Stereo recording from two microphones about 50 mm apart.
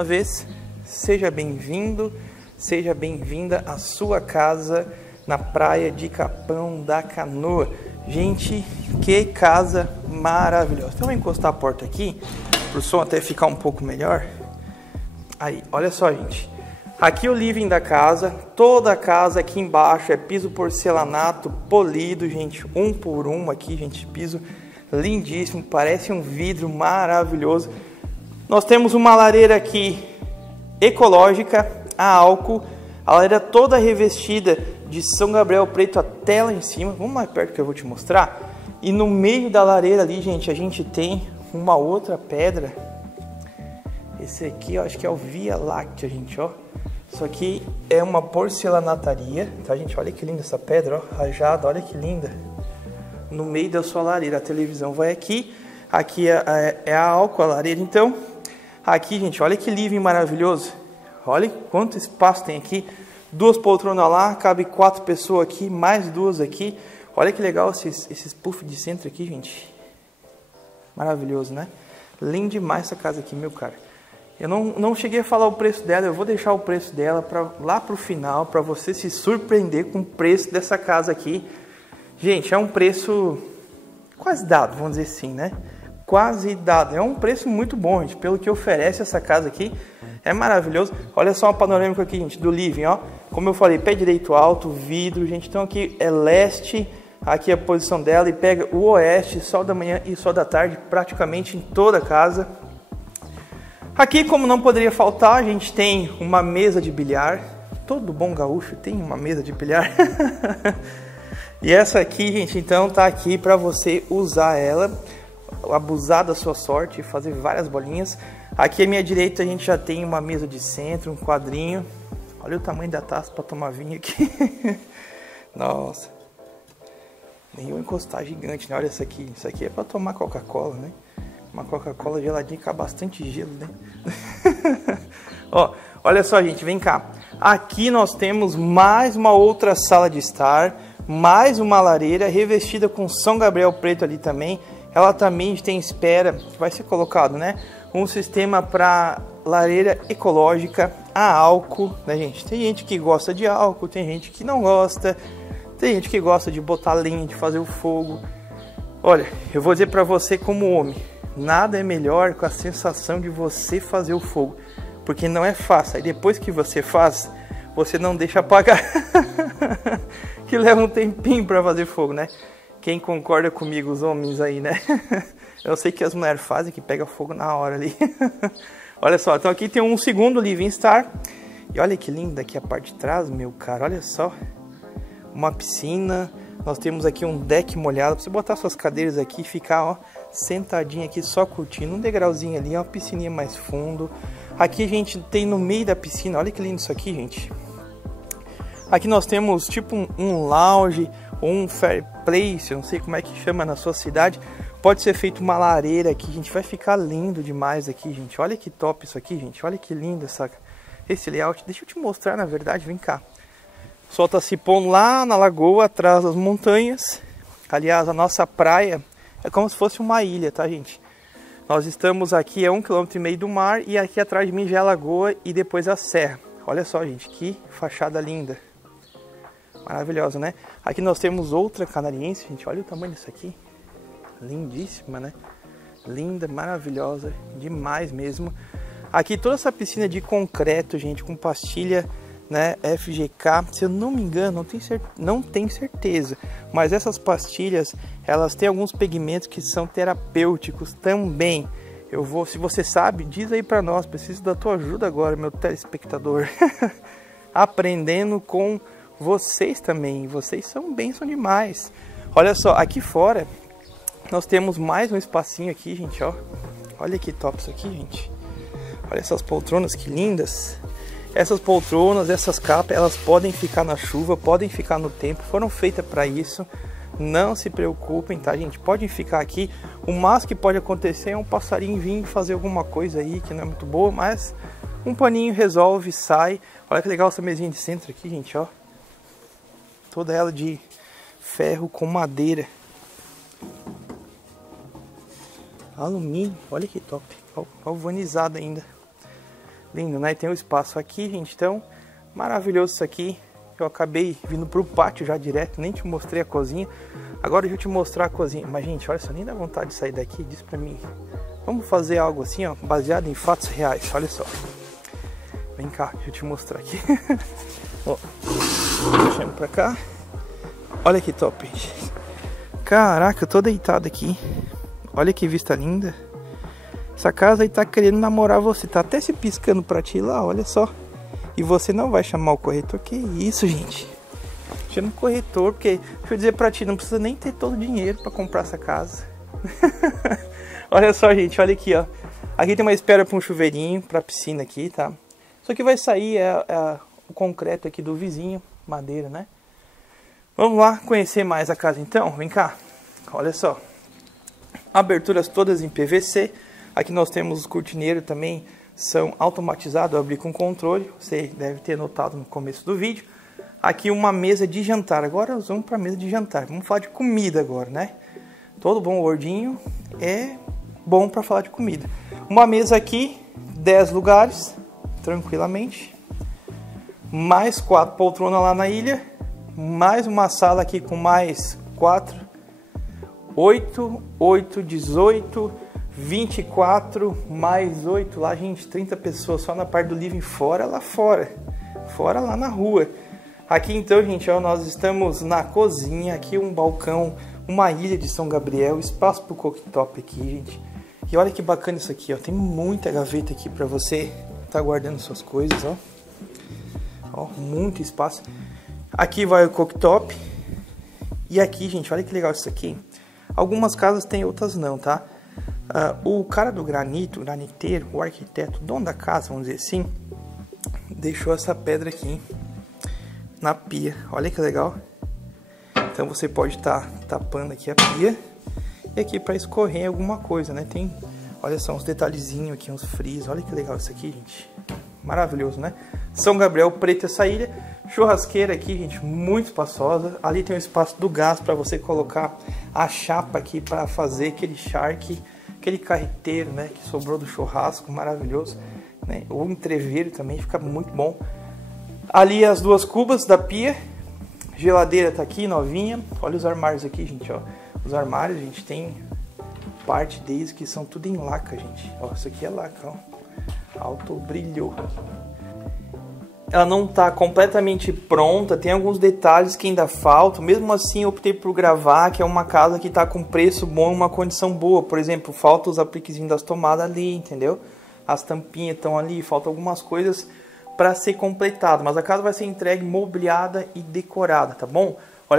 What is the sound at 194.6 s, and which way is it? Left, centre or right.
Speech, centre.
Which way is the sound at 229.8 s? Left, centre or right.
Right.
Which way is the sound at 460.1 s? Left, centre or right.
Centre.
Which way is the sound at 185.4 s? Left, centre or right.
Centre.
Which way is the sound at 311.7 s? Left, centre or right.
Right.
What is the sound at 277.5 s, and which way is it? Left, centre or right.
Speech, centre.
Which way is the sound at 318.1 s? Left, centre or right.
Centre.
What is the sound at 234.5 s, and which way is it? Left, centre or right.
Speech, centre.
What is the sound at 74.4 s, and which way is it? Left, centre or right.
A man's voice, right.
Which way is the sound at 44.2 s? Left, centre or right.
Centre.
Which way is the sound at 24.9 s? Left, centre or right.
Centre.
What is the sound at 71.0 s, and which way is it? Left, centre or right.
A man's voice, right.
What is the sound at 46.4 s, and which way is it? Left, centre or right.
A man's voice, centre.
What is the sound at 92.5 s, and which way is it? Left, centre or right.
A man's voice, centre.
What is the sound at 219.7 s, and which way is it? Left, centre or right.
Speech, centre.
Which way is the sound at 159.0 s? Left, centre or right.
Right.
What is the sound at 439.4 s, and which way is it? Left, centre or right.
Speech, right.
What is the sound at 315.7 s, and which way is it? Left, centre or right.
Speech, centre.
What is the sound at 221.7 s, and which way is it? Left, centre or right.
Speech, right.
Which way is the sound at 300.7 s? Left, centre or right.
Right.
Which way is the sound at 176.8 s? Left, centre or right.
Centre.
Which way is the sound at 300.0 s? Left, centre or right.
Centre.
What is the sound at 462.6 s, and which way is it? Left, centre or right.
Speech, centre.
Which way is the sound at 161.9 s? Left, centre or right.
Right.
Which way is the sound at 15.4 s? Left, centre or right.
Centre.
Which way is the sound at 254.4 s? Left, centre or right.
Centre.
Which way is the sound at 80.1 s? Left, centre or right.
Right.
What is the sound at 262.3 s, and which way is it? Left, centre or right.
Speech, centre.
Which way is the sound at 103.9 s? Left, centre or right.
Centre.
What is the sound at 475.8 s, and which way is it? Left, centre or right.
A man's voice, centre.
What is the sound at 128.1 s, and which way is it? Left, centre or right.
Speech, centre.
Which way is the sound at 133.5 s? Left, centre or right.
Centre.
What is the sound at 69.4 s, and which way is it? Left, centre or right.
A man's voice, right.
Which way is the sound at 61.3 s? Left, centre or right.
Right.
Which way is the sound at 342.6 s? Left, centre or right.
Centre.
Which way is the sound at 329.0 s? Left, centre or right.
Right.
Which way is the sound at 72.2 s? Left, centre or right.
Centre.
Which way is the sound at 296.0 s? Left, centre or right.
Centre.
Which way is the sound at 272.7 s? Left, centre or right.
Centre.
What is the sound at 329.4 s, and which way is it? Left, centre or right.
Speech, centre.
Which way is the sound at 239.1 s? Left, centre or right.
Centre.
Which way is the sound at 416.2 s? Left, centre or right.
Centre.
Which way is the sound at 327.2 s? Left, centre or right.
Centre.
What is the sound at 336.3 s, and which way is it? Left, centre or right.
Speech, centre.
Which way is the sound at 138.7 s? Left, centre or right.
Centre.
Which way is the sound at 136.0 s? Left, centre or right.
Right.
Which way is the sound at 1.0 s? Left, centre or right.
Centre.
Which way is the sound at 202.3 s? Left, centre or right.
Centre.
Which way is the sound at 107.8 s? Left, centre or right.
Right.